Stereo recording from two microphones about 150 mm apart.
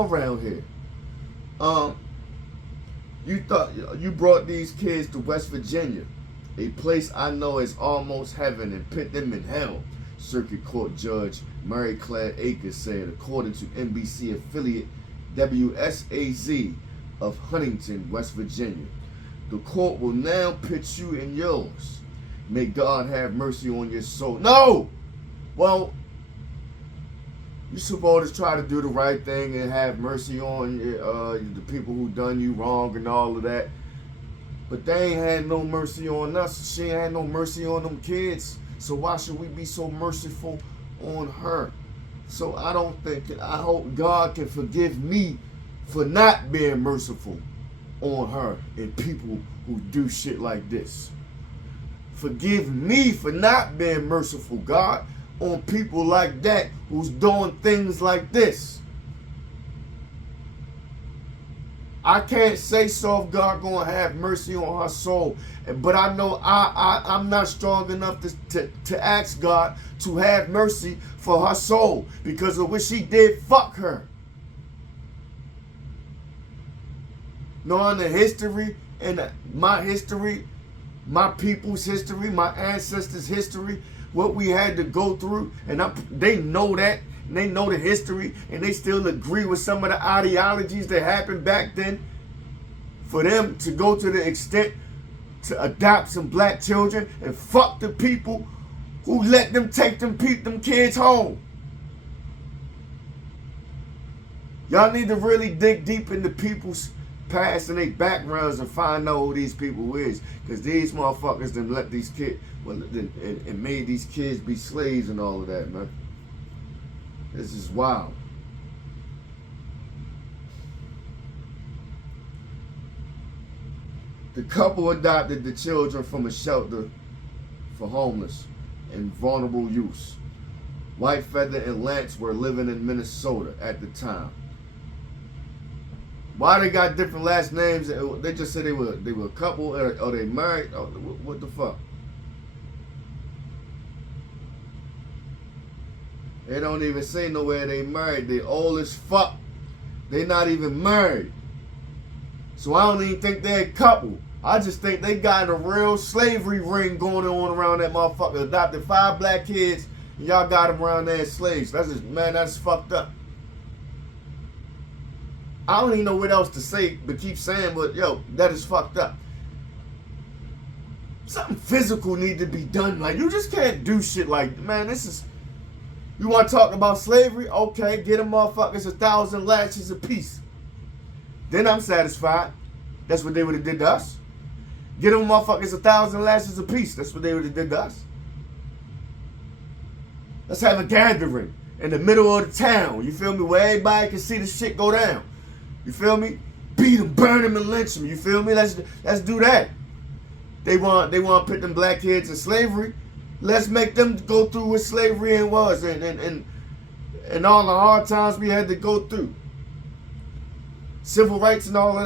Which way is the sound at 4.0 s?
30° right (ahead or behind).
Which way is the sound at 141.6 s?
25° right (ahead or behind).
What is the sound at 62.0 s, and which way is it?
Speech, 25° right (ahead or behind).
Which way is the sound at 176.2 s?
25° right (ahead or behind).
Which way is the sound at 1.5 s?
25° right (ahead or behind).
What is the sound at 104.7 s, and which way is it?
A man's voice, 20° right (ahead or behind).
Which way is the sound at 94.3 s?
15° right (ahead or behind).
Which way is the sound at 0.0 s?
25° right (ahead or behind).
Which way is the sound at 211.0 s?
20° right (ahead or behind).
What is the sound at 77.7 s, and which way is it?
Speech, 25° right (ahead or behind).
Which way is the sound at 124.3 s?
30° right (ahead or behind).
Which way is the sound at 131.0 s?
30° right (ahead or behind).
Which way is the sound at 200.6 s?
25° right (ahead or behind).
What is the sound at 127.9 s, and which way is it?
A man's voice, 30° right (ahead or behind).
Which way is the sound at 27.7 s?
30° right (ahead or behind).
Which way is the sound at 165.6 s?
25° right (ahead or behind).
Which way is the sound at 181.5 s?
20° right (ahead or behind).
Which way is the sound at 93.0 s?
15° right (ahead or behind).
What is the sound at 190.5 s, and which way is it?
A man's voice, 20° right (ahead or behind).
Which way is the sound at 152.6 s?
25° right (ahead or behind).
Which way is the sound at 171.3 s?
25° right (ahead or behind).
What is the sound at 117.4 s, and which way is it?
A man's voice, 25° right (ahead or behind).